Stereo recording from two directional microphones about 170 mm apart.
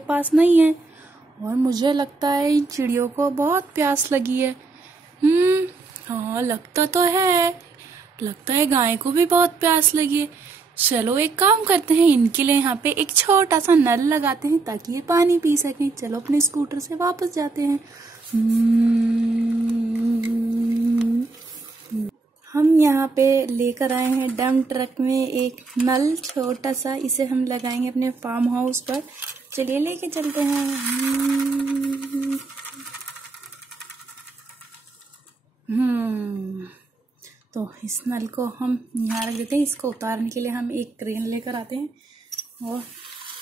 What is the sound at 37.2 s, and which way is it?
Speech, 15° right (ahead or behind).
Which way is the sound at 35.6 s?
10° right (ahead or behind).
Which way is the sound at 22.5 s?
15° right (ahead or behind).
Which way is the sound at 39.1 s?
Centre (ahead or behind).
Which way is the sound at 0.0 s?
10° right (ahead or behind).